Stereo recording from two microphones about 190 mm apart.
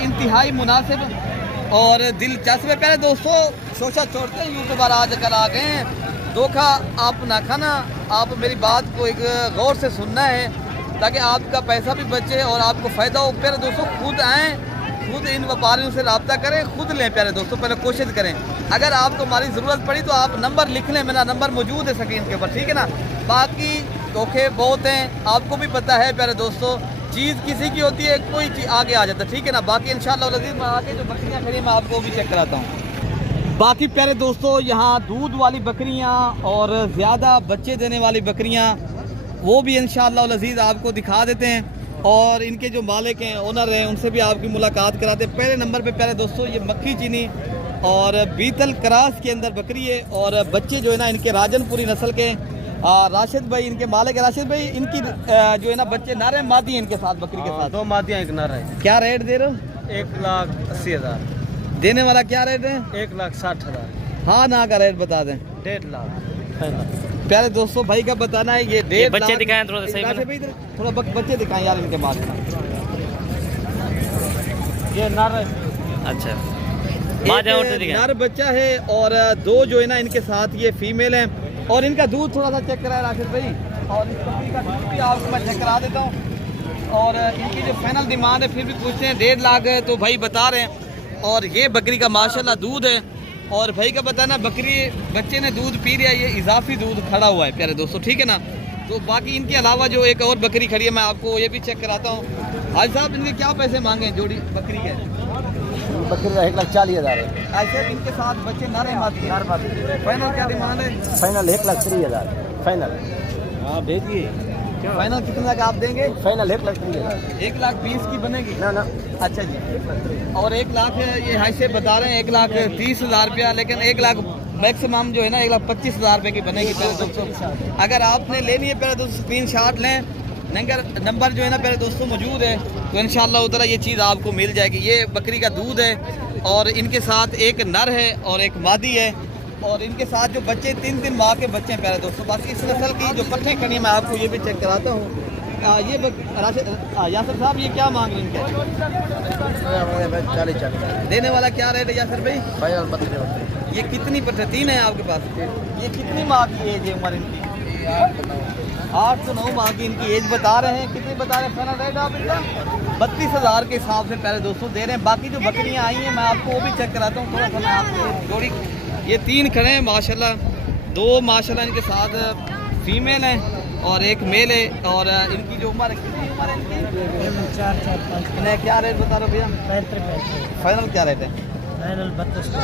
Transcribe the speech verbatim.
इंतहाई मुनासिब और दिलचस्प है। पहले दोस्तों सोचा छोड़ते हैं, यूट्यूबर आजकल आ गए हैं, धोखा आप ना खाना, आप मेरी बात को एक गौर से सुनना है ताकि आपका पैसा भी बचे और आपको फ़ायदा हो। प्यारे दोस्तों खुद आएँ, खुद इन व्यापारियों से रब्ता करें, खुद लें। प्यारे दोस्तों पहले कोशिश करें, अगर आपको हमारी ज़रूरत पड़ी तो आप नंबर लिख लें, मेरा नंबर मौजूद है स्क्रीन के ऊपर, ठीक है ना। बाकी धोखे बहुत हैं, आपको भी पता है प्यारे दोस्तों, चीज़ किसी की होती है, कोई चीज़ आगे आ जाता है, ठीक है ना। बाकी इंशाअल्लाह लज़ीज़ मैं आगे जो बकरियाँ खड़ी मैं आपको भी चेक कराता हूँ। बाकी प्यारे दोस्तों यहाँ दूध वाली बकरियाँ और ज़्यादा बच्चे देने वाली बकरियाँ वो भी इंशाअल्लाह लज़ीज़ आपको दिखा देते हैं और इनके जो मालिक हैं, ओनर हैं, उनसे भी आपकी मुलाकात कराते हैं। पहले नंबर पे प्यारे दोस्तों ये मक्खी चीनी और बीतल क्रास के अंदर बकरी है और बच्चे जो है ना इनके राजनपुरी नस्ल के। राशिद भाई इनके मालिक है। राशिद भाई इनकी जो है ना बच्चे नर हैं, मादी हैं इनके साथ, बकरी के साथ दो मादियाँ एक नर है। क्या रेट दे रहे हो? एक लाख अस्सी हज़ार। देने वाला क्या रेट है? एक लाख साठ हज़ार। हाँ ना का रेट बता दें। डेढ़ लाख। प्यारे दोस्तों भाई का बताना है ये डेढ़ बच्चे दिखाएं थोड़ा सही भाई, थोड़ा बच्चे दिखाएं यार इनके बाद। ये नर है। अच्छा नर बच्चा है और दो जो है ना इनके साथ ये फीमेल हैं और इनका दूध थोड़ा सा चेक कराया राशिद भाई और इस बकरी का दूध भी आपको मैं चेक करा देता हूँ। और इनकी जो फाइनल डिमांड है फिर भी पूछते हैं, डेढ़ लाख है तो भाई बता रहे हैं। और ये बकरी का माशाल्लाह दूध है और भाई का बताना बकरी बच्चे ने दूध पी लिया, ये इजाफी दूध खड़ा हुआ है प्यारे दोस्तों, ठीक है ना। तो बाकी इनके अलावा जो एक और बकरी खड़ी है मैं आपको ये भी चेक कराता हूँ। हाजी साहब इनके क्या पैसे मांगे जोड़ी बकरी के? बकरी का एक लाख चालीस हज़ार है। ऐसे इनके साथ बच्चे नर हैं, मादी हैं। फाइनल क्या डिमांड है? फाइनल एक लाख तीस हज़ार। फाइनल हाँ भेजिए। फाइनल कितना का आप देंगे? फाइनल एक लाख तीस हज़ार। एक लाख बीस की बनेगी ना ना। अच्छा जी। और एक लाख ये हाई से बता रहे हैं एक लाख तीस हज़ार रुपया, लेकिन एक लाख मैक्सिमम जो है ना एक लाख पच्चीस हज़ार रुपये की बनेगी प्यारे दोस्तों। अगर आपने लेनी है प्यारे दोस्तों स्क्रीन शॉट लें, नंबर नंबर जो है ना प्यारे दोस्तों मौजूद है तो इंशाअल्लाह उधर ये चीज़ आपको मिल जाएगी। ये बकरी का दूध है और इनके साथ एक नर है और एक मादी है और इनके साथ जो बच्चे तीन तीन माह के बच्चे हैं प्यारे दोस्तों। बाकी इस नस्ल की जो पट्टी खड़ी मैं आपको ये भी चेक कराता हूँ। ये यासर साहब ये क्या मांग रहे हैं? चालीस चालीस। देने वाला क्या रेट है यासर भाई? फाइनल। ये कितनी पट्टी? तीन है आपके पास। ये कितनी माह की एज है उम्र इनकी? आठ सौ नौ माह की इनकी एज बता रहे हैं। कितनी बता रहे हैं फाइनल रेट आप इनका? बत्तीस हज़ार के हिसाब से प्यारे दोस्तों दे रहे हैं। बाकी जो बकरियां आई हैं मैं आपको वो भी चेक कराता हूँ थोड़ा सा। मैं आपको जोड़ी ये तीन खड़े हैं माशाल्लाह, दो माशाल्लाह इनके साथ फीमेल हैं और एक मेल है और इनकी जो उम्र है कितनी उम्र है इनकी? चार चार पाँच। क्या रेट बता रहे हो भैया? फाइनल क्या रेट है? फाइनल बत्तीस।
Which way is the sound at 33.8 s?
35° right (ahead or behind).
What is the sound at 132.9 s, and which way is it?
Speech, 55° left (ahead or behind).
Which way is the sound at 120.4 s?
25° left (ahead or behind).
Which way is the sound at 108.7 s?
15° left (ahead or behind).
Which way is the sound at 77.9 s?
35° right (ahead or behind).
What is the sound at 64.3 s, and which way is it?
Speech, 55° right (ahead or behind).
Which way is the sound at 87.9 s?
75° left (ahead or behind).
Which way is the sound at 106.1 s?
20° right (ahead or behind).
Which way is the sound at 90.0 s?
35° left (ahead or behind).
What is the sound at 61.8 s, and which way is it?
Speech, 55° right (ahead or behind).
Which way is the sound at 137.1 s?
30° left (ahead or behind).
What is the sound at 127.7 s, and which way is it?
Speech, 55° left (ahead or behind).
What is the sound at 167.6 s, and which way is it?
Speech, 65° left (ahead or behind).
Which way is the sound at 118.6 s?
15° right (ahead or behind).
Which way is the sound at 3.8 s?
40° left (ahead or behind).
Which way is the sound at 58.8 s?
50° right (ahead or behind).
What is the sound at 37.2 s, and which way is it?
A man's voice, 55° right (ahead or behind).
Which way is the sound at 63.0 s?
Centre (ahead or behind).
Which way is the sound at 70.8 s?
50° right (ahead or behind).